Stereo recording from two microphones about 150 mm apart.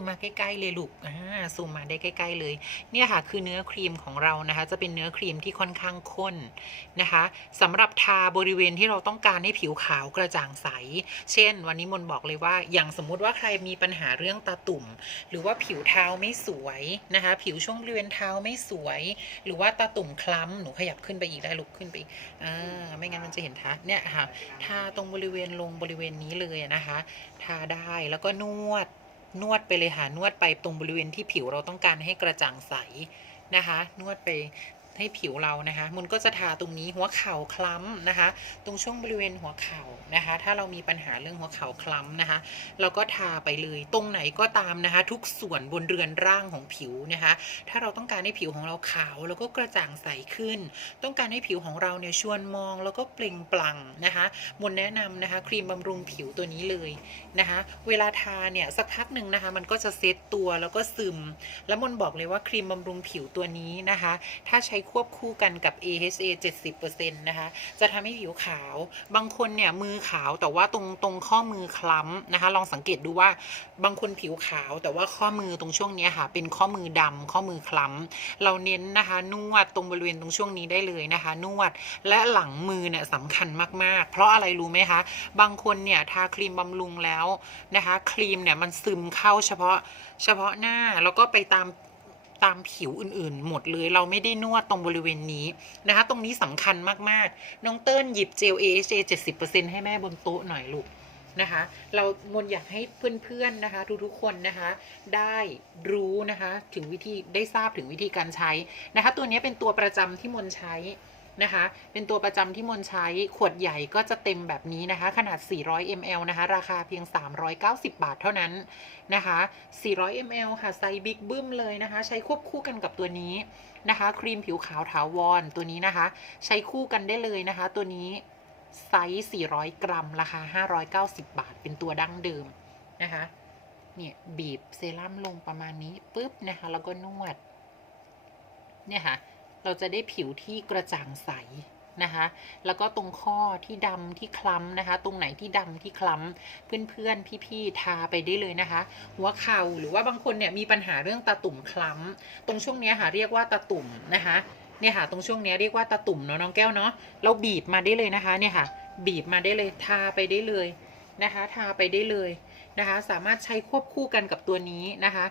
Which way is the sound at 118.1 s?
55° left (ahead or behind).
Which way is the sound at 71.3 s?
55° left (ahead or behind).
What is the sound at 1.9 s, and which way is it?
A woman's voice, 60° left (ahead or behind).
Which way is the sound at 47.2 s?
55° left (ahead or behind).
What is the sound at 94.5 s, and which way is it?
A woman's voice, 55° left (ahead or behind).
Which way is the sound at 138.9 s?
55° left (ahead or behind).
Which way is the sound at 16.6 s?
65° left (ahead or behind).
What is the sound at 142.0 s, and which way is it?
A woman's voice, 55° left (ahead or behind).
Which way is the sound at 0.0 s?
50° left (ahead or behind).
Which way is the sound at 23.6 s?
55° left (ahead or behind).